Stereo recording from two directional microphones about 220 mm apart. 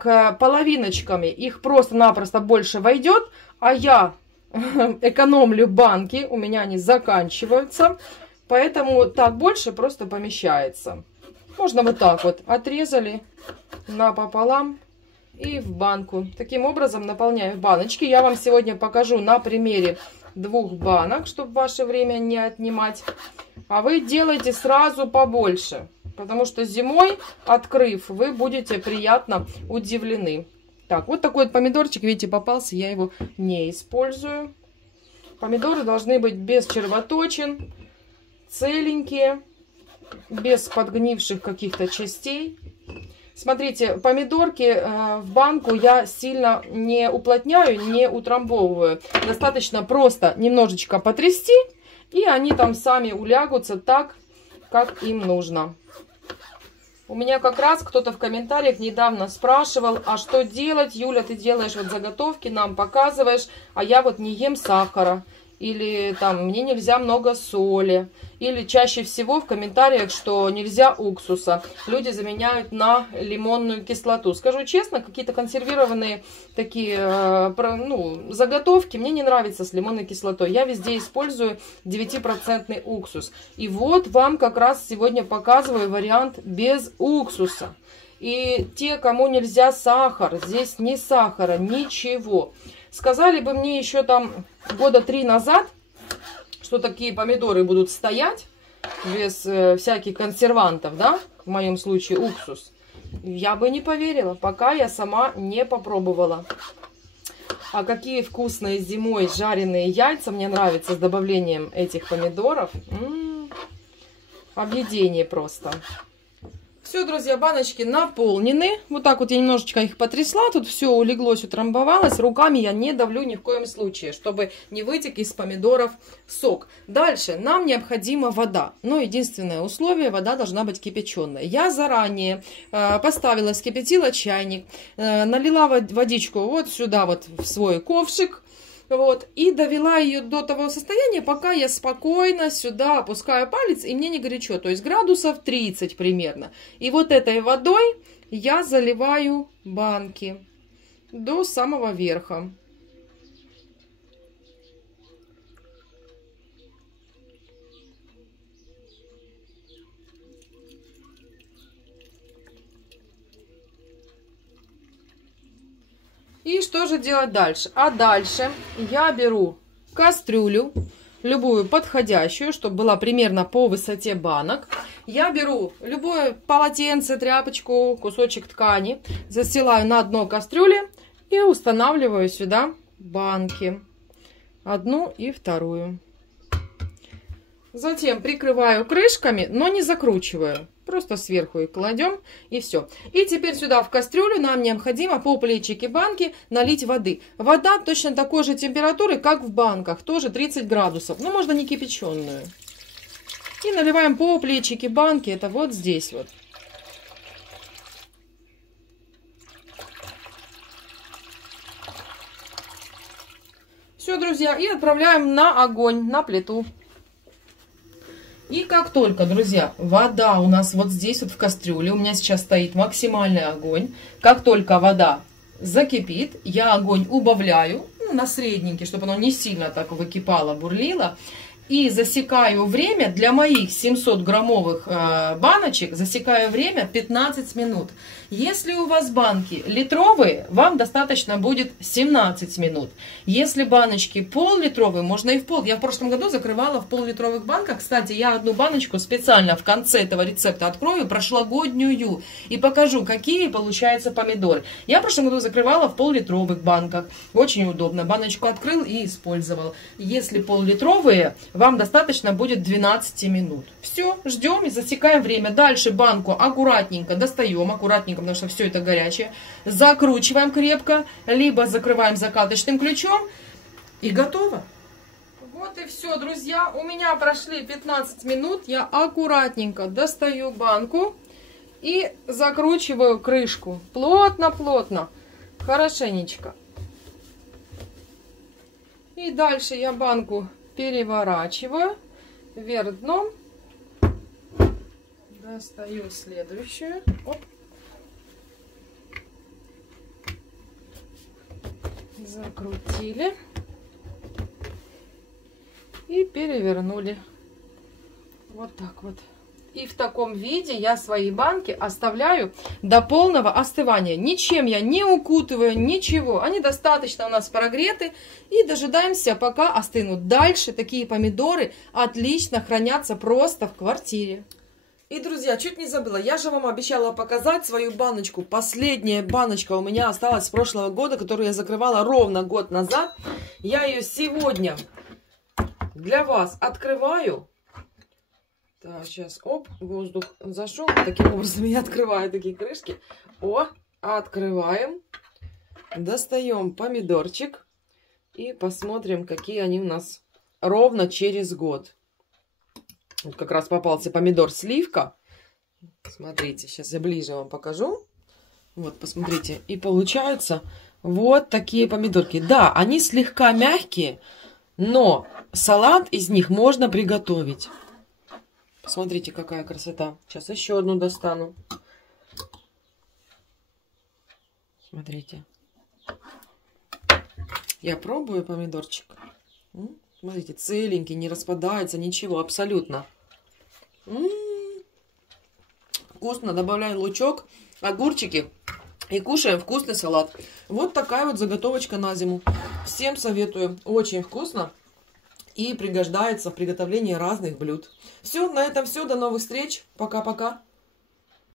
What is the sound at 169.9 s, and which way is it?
Speech, 35° left (ahead or behind).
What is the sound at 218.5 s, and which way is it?
Speech, 40° left (ahead or behind).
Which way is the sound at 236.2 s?
35° left (ahead or behind).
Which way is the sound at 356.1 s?
40° left (ahead or behind).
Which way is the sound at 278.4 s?
45° left (ahead or behind).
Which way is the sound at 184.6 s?
25° left (ahead or behind).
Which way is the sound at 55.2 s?
35° left (ahead or behind).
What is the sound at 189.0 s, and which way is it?
Speech, 35° left (ahead or behind).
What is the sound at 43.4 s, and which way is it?
Speech, 35° left (ahead or behind).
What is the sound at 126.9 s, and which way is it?
Speech, 45° left (ahead or behind).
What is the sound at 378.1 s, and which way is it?
Speech, 35° left (ahead or behind).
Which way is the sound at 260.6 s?
30° left (ahead or behind).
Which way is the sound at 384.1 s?
35° left (ahead or behind).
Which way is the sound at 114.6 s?
30° left (ahead or behind).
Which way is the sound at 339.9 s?
40° left (ahead or behind).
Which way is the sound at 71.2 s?
30° left (ahead or behind).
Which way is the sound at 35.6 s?
35° left (ahead or behind).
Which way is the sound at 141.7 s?
40° left (ahead or behind).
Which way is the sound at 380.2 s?
35° left (ahead or behind).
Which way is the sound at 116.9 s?
45° left (ahead or behind).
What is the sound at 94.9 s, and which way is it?
Speech, 35° left (ahead or behind).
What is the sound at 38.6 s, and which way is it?
Speech, 35° left (ahead or behind).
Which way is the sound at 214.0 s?
45° left (ahead or behind).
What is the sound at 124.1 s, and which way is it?
Speech, 45° left (ahead or behind).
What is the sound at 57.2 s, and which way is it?
Speech, 30° left (ahead or behind).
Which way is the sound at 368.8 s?
35° left (ahead or behind).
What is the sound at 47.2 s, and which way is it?
Speech, 35° left (ahead or behind).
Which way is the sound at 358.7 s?
40° left (ahead or behind).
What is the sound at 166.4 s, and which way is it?
Speech, 45° left (ahead or behind).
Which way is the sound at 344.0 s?
40° left (ahead or behind).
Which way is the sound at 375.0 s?
30° left (ahead or behind).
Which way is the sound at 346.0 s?
40° left (ahead or behind).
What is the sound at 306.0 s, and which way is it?
A woman's voice, 20° left (ahead or behind).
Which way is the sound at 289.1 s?
45° left (ahead or behind).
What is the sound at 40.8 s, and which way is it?
Speech, 35° left (ahead or behind).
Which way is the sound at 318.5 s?
35° left (ahead or behind).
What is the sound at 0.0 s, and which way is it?
Speech, 35° left (ahead or behind).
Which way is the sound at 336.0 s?
35° left (ahead or behind).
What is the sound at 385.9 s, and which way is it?
Speech, 35° left (ahead or behind).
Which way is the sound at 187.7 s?
45° left (ahead or behind).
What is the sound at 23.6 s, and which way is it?
Speech, 35° left (ahead or behind).